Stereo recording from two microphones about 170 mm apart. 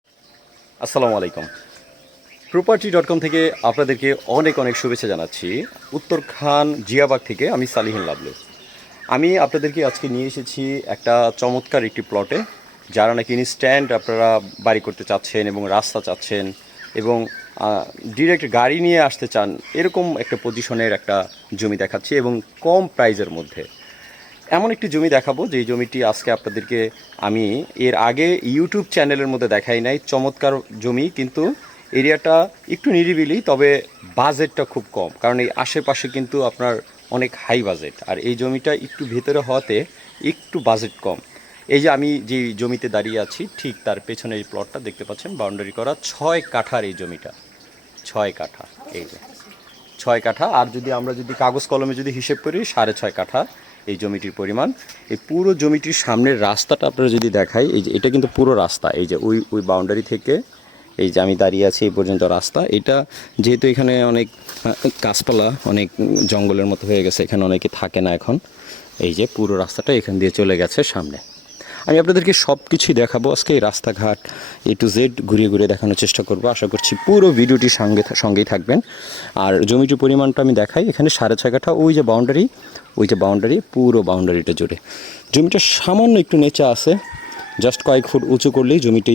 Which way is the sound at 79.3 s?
30° left (ahead or behind).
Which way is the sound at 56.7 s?
35° left (ahead or behind).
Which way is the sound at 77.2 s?
20° left (ahead or behind).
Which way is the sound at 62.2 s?
40° left (ahead or behind).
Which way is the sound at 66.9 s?
70° left (ahead or behind).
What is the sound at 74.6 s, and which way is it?
Speech, 55° left (ahead or behind).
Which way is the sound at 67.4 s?
40° left (ahead or behind).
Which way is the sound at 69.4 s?
25° left (ahead or behind).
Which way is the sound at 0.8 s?
10° left (ahead or behind).